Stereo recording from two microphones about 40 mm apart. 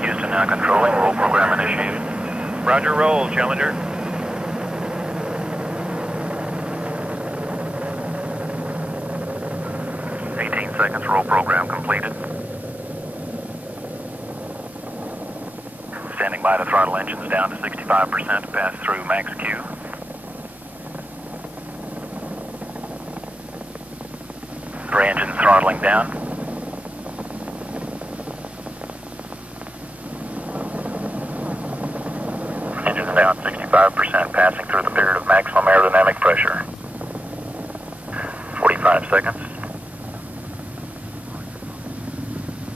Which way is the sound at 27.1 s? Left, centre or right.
Right.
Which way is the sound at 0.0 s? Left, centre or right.
Right.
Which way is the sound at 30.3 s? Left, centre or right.
Right.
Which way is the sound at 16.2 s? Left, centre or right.
Right.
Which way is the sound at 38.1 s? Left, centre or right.
Right.